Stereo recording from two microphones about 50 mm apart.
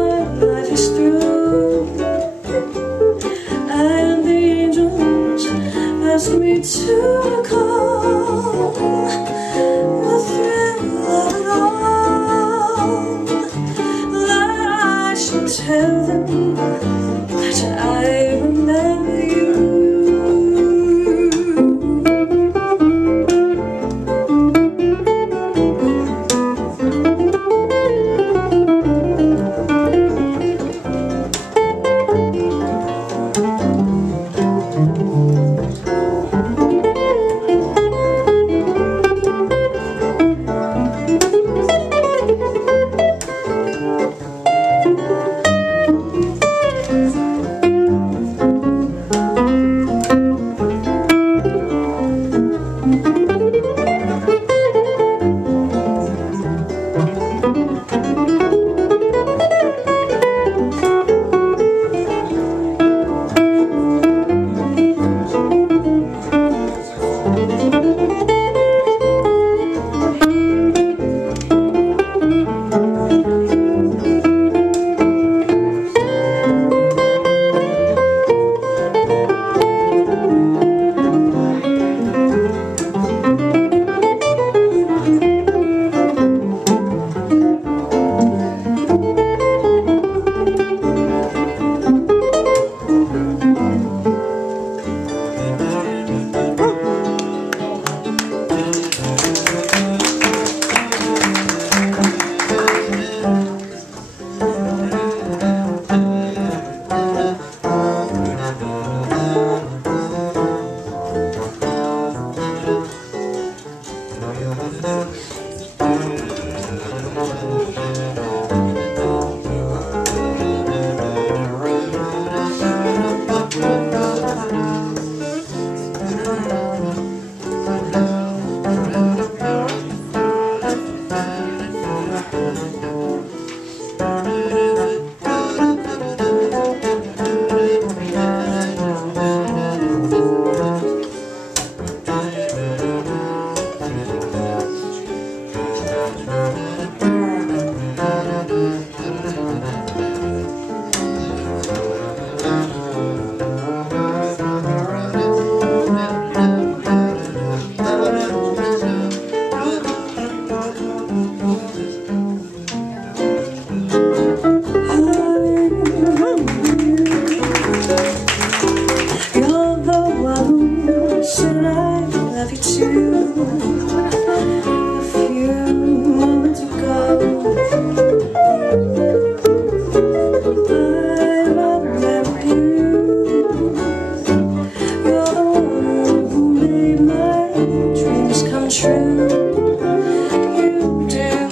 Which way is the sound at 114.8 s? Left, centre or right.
Centre.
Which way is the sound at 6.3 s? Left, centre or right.
Centre.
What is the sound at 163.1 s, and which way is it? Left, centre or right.
Music, centre.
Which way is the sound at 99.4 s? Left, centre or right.
Centre.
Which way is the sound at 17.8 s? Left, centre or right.
Centre.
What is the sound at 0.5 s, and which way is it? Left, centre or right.
Music, centre.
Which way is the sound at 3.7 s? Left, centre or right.
Centre.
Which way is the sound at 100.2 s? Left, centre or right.
Left.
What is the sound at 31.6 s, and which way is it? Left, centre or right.
Music, centre.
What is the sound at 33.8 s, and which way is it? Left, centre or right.
Music, centre.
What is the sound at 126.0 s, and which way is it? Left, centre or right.
Music, centre.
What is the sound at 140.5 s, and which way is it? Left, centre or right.
Music, centre.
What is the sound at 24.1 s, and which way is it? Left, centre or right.
Music, centre.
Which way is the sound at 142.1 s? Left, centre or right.
Centre.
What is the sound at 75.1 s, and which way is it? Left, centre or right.
Music, centre.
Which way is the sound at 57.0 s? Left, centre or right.
Centre.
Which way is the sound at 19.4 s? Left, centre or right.
Left.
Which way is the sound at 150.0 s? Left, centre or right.
Centre.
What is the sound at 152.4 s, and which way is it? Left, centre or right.
Music, centre.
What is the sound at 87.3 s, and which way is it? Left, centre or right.
Music, centre.